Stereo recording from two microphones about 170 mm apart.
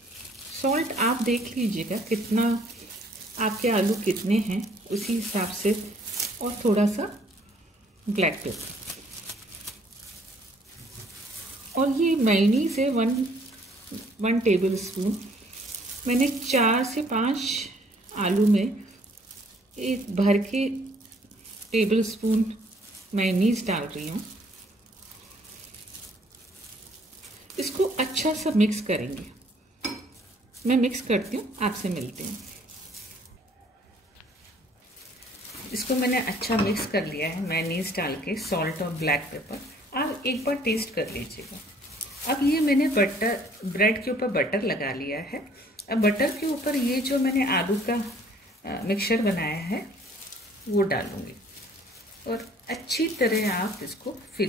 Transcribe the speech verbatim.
Salt आप देख लीजिएगा कितना आपके आलू कितने हैं उसी हिसाब से, और थोड़ा सा ब्लैक पेपर। और ये मेयोनीज है वन वन टेबल स्पून। मैंने चार से पाँच आलू में एक भर के टेबल स्पून मेयोनीज डाल रही हूँ। इसको अच्छा सा मिक्स करेंगे। मैं मिक्स करती हूँ, आपसे मिलते हैं। इसको मैंने अच्छा मिक्स कर लिया है मेयोनीज डाल के, सॉल्ट और ब्लैक पेपर। आप एक बार टेस्ट कर लीजिएगा। अब ये मैंने बटर ब्रेड के ऊपर बटर लगा लिया है। अब बटर के ऊपर ये जो मैंने आलू का मिक्सचर बनाया है वो डालूंगी और अच्छी तरह आप इसको फिल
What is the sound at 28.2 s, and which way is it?
Speech, 40° right (ahead or behind).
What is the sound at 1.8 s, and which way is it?
Sizzle, 50° right (ahead or behind).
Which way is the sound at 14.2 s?
45° right (ahead or behind).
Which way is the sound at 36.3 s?
65° left (ahead or behind).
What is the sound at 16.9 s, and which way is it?
Sizzle, 45° right (ahead or behind).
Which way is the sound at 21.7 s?
40° right (ahead or behind).